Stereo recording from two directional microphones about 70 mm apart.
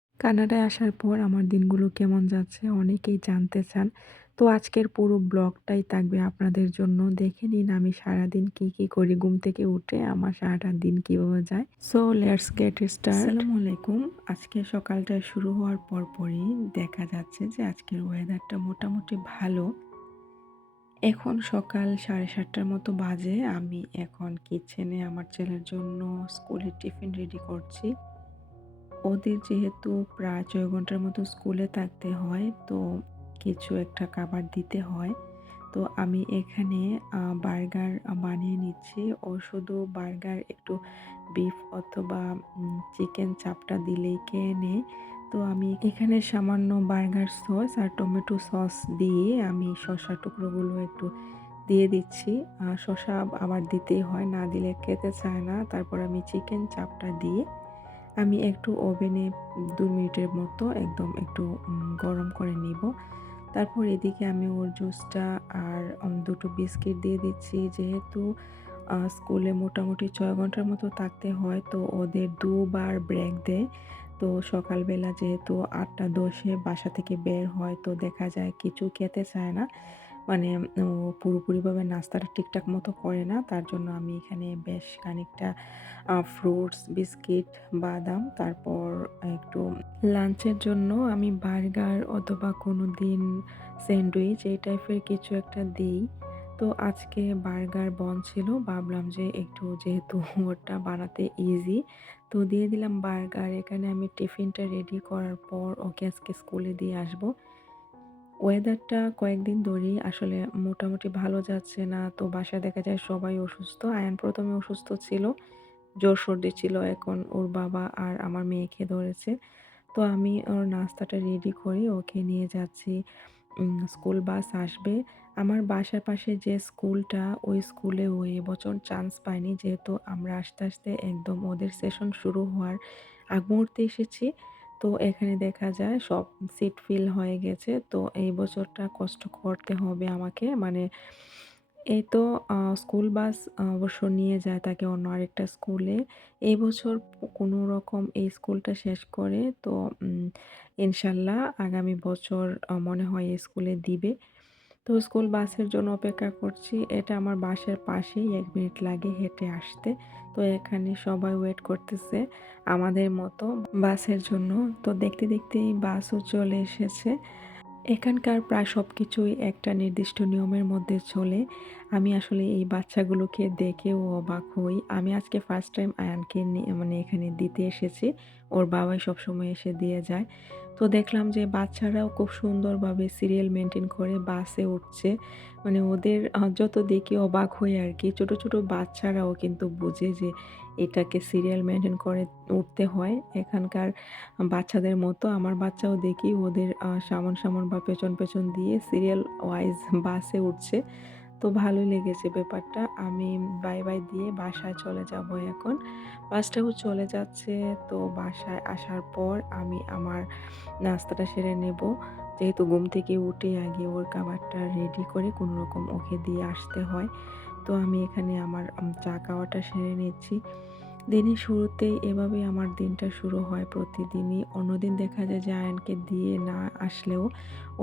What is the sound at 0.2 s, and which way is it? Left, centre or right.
Speech, left.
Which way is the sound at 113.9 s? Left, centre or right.
Left.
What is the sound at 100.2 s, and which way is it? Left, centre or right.
Speech, centre.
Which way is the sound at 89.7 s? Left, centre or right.
Left.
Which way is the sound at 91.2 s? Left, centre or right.
Left.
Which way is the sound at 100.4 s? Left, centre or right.
Left.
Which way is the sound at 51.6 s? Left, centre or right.
Left.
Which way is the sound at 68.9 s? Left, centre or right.
Left.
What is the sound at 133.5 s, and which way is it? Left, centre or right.
Speech, centre.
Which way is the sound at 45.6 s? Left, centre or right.
Left.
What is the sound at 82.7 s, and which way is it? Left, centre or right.
Speech, left.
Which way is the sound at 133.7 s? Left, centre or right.
Centre.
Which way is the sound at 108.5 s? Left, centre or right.
Left.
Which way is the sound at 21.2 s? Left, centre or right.
Centre.